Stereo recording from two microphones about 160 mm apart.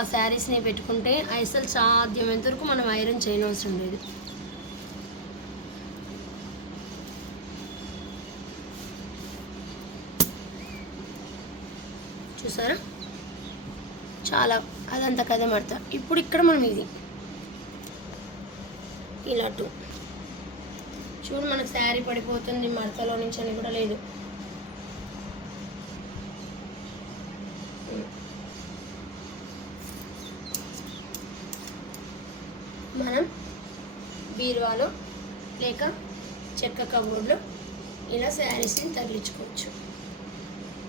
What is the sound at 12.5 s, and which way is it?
Speech, 85° left.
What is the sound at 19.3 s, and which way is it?
Speech, 45° right (ahead or behind).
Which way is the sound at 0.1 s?
55° left (ahead or behind).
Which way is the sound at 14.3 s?
60° left (ahead or behind).